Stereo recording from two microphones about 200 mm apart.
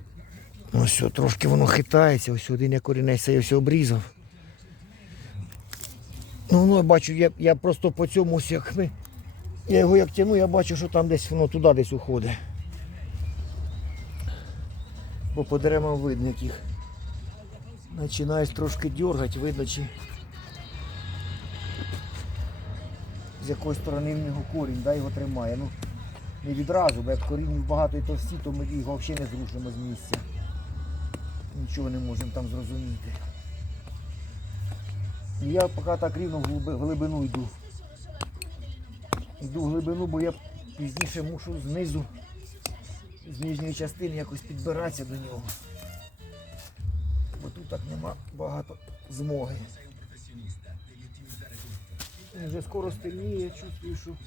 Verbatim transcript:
Ось, трошки воно хитається, ось один я корінець цей ось обрізав. Ну, ну, я бачу, я, я просто по цьому ось як ми, я його як тяну, я бачу, що там десь воно туди десь уходить. Бо по деревам видно, як їх починаєш трошки дергати, видно, чи з якої сторони в нього корінь, да, його тримає. Ну, не відразу, бо як корінь багато і товсті, то ми його взагалі не зрушимо з місця. Нічого не можемо там зрозуміти. І я поки так рівно в глибину йду. Йду в глибину, бо я пізніше мушу знизу, з нижньої частини якось підбиратися до нього. Бо тут так нема багато змоги. Вже скоро стемніє, я чувствую, що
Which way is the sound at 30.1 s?
10° right (ahead or behind).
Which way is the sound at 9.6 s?
40° left (ahead or behind).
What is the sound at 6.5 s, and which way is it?
Speech, 50° left (ahead or behind).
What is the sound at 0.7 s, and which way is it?
Speech, 45° left (ahead or behind).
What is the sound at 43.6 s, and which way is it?
Speech, 10° left (ahead or behind).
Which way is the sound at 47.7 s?
10° left (ahead or behind).